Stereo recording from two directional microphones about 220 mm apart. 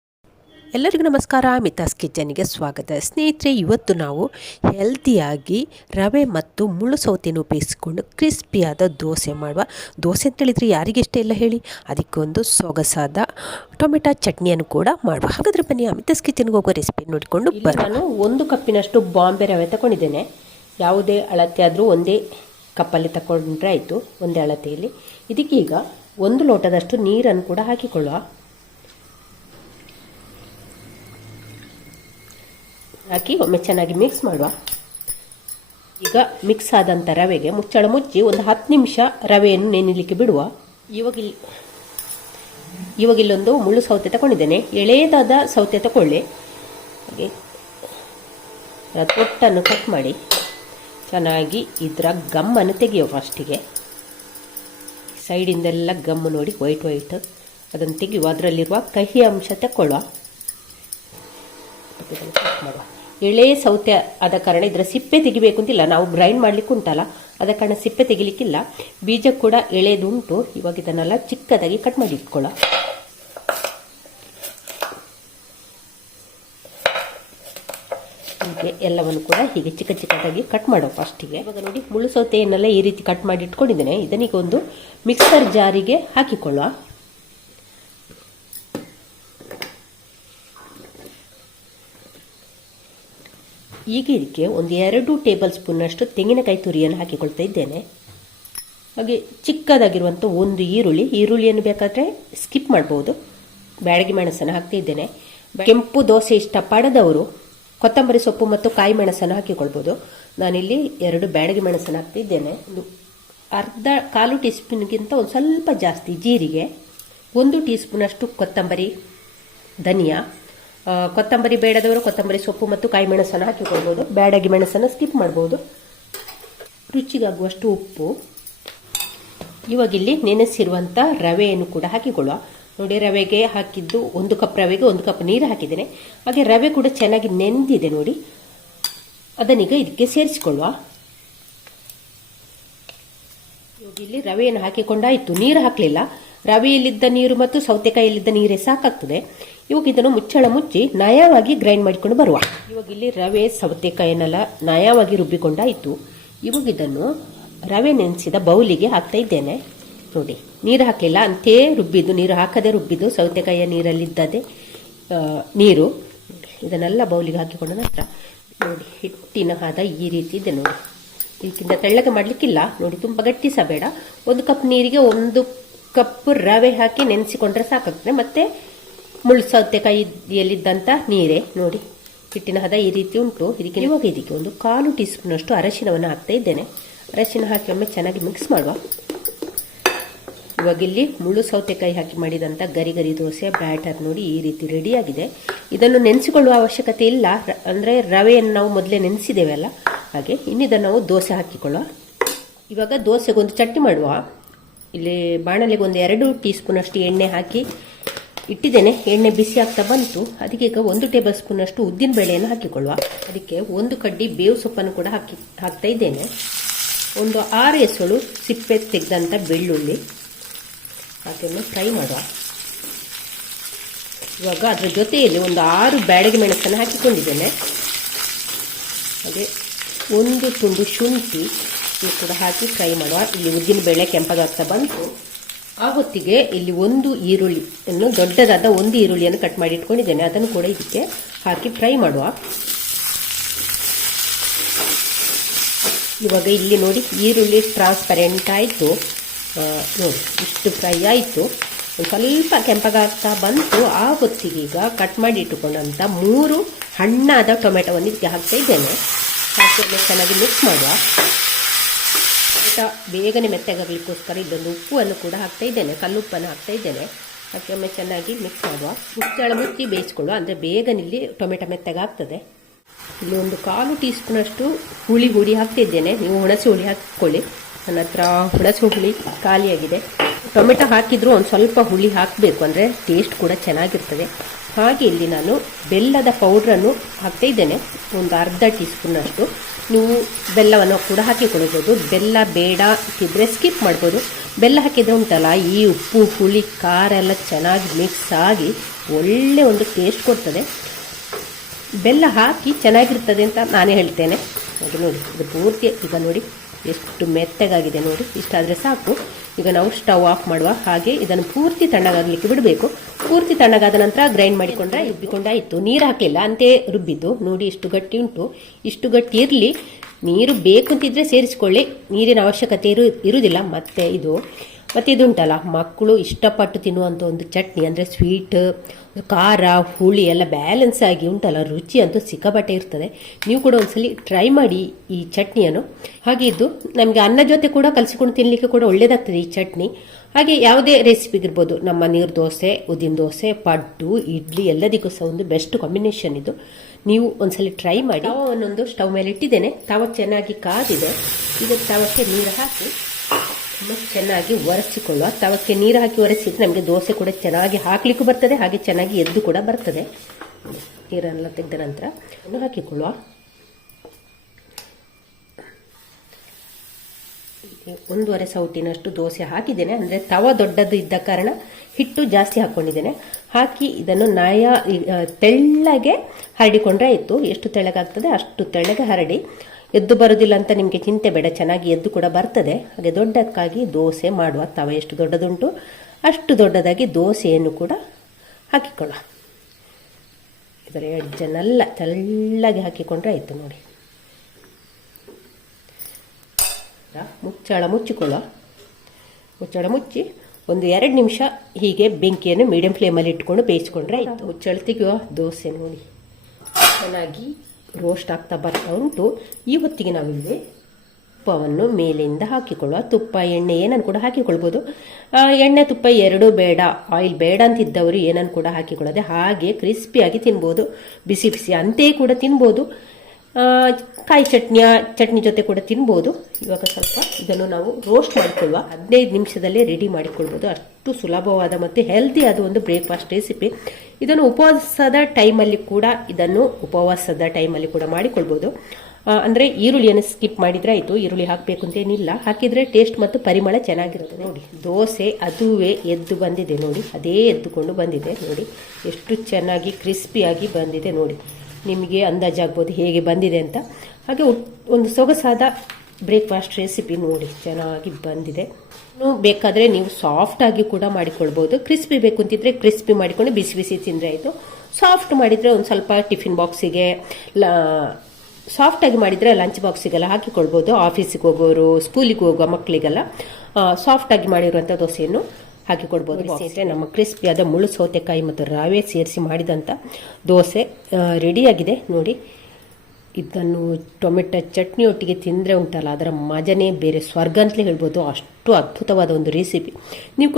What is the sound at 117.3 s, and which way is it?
Speech, 30° left (ahead or behind).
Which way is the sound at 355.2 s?
40° left (ahead or behind).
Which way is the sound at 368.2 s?
45° left (ahead or behind).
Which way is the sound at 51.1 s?
30° left (ahead or behind).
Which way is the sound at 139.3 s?
35° left (ahead or behind).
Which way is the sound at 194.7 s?
40° left (ahead or behind).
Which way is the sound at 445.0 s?
40° left (ahead or behind).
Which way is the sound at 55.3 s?
30° left (ahead or behind).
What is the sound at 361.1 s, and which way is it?
Speech, 40° left (ahead or behind).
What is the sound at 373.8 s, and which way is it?
Speech, 35° left (ahead or behind).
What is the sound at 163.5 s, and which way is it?
A woman's voice, 40° left (ahead or behind).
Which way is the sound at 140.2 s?
35° left (ahead or behind).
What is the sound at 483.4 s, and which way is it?
A woman's voice, 40° left (ahead or behind).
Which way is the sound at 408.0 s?
40° left (ahead or behind).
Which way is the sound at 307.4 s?
35° left (ahead or behind).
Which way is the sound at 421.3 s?
45° left (ahead or behind).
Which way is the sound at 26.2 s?
25° left (ahead or behind).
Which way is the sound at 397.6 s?
40° left (ahead or behind).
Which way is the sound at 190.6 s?
40° left (ahead or behind).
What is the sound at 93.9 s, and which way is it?
A woman's voice, 30° left (ahead or behind).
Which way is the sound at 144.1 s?
40° left (ahead or behind).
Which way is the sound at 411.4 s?
40° left (ahead or behind).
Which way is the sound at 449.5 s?
40° left (ahead or behind).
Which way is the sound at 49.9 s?
25° left (ahead or behind).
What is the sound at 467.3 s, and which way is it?
A woman's voice, 35° left (ahead or behind).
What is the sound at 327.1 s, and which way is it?
A woman's voice, 35° left (ahead or behind).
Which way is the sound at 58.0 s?
35° left (ahead or behind).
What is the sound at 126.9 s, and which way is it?
A woman's voice, 30° left (ahead or behind).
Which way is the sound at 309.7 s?
40° left (ahead or behind).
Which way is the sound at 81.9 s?
25° left (ahead or behind).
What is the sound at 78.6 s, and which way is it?
Speech, 40° left (ahead or behind).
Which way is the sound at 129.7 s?
30° left (ahead or behind).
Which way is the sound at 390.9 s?
40° left (ahead or behind).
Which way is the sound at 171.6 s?
40° left (ahead or behind).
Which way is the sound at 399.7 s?
35° left (ahead or behind).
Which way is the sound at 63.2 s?
35° left (ahead or behind).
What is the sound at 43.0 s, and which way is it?
Speech, 30° left (ahead or behind).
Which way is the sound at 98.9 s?
30° left (ahead or behind).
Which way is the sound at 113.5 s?
35° left (ahead or behind).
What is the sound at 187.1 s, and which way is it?
Speech, 40° left (ahead or behind).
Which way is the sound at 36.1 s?
35° left (ahead or behind).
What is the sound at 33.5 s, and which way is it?
Speech, 35° left (ahead or behind).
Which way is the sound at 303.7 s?
40° left (ahead or behind).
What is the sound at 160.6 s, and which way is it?
A woman's voice, 35° left (ahead or behind).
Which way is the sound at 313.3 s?
40° left (ahead or behind).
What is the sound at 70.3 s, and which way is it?
Speech, 40° left (ahead or behind).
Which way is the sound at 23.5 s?
30° left (ahead or behind).